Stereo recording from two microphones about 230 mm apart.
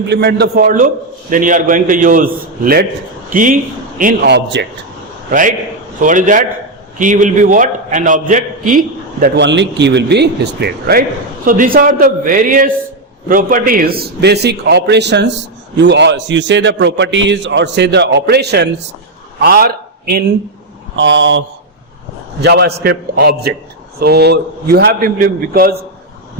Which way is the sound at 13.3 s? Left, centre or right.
Right.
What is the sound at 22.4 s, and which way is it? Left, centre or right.
A man's voice, right.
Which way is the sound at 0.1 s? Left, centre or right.
Right.